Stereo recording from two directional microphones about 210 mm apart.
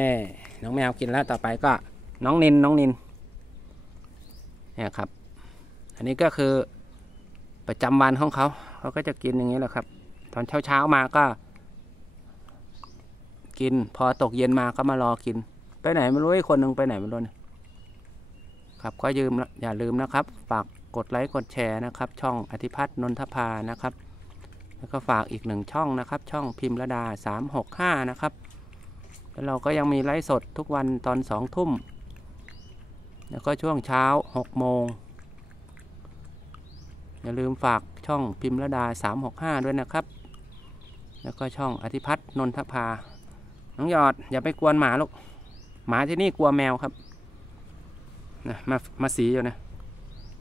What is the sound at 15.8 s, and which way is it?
Speech, 15° left (ahead or behind).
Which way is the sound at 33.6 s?
Centre (ahead or behind).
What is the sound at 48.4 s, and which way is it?
Speech, centre (ahead or behind).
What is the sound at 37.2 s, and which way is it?
Speech, centre (ahead or behind).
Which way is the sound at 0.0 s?
10° left (ahead or behind).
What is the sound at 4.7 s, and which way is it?
Speech, 5° right (ahead or behind).